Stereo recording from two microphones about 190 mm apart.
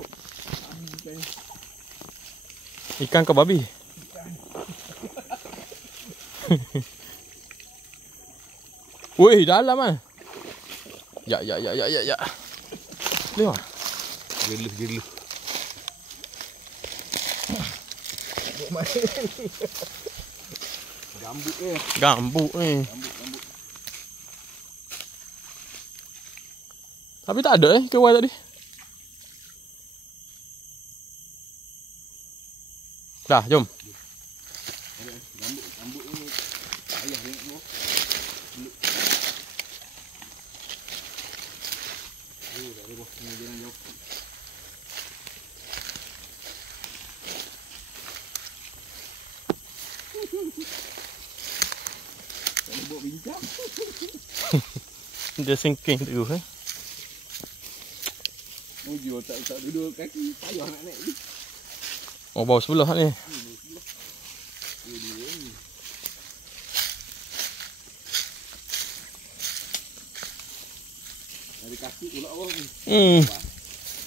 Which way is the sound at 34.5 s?
60° right (ahead or behind).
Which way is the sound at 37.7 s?
50° right (ahead or behind).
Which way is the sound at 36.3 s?
65° right (ahead or behind).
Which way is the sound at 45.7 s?
60° right (ahead or behind).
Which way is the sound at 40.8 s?
60° right (ahead or behind).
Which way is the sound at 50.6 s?
60° right (ahead or behind).